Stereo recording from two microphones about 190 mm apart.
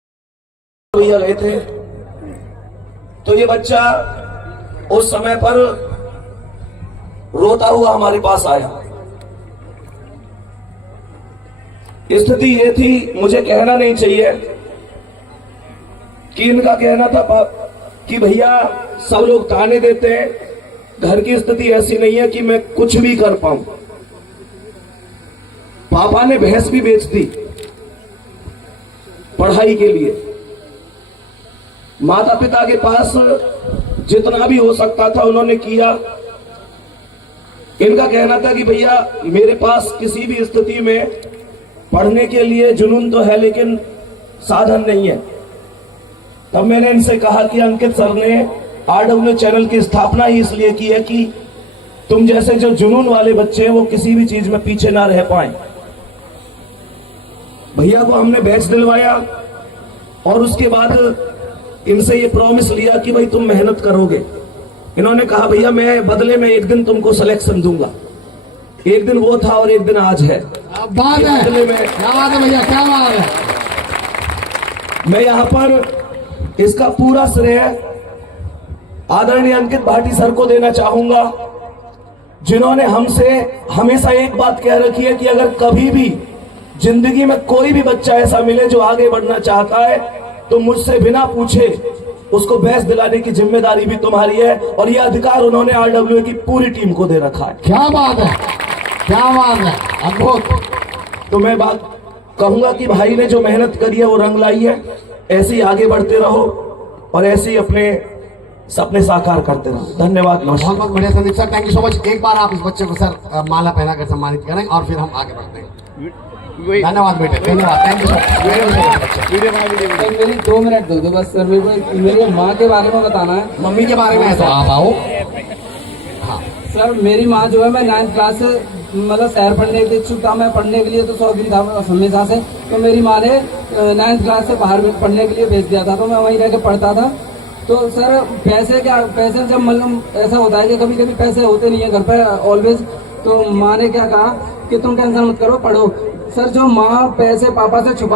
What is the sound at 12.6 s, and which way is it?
A man's voice, 20° right (ahead or behind).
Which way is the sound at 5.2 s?
20° left (ahead or behind).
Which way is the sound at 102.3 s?
25° right (ahead or behind).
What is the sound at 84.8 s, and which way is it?
A man's voice, 25° right (ahead or behind).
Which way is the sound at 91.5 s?
20° right (ahead or behind).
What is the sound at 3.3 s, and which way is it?
A man's voice, 20° right (ahead or behind).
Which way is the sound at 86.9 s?
30° right (ahead or behind).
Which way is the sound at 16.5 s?
25° right (ahead or behind).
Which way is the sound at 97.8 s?
25° right (ahead or behind).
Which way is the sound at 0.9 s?
25° right (ahead or behind).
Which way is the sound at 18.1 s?
20° right (ahead or behind).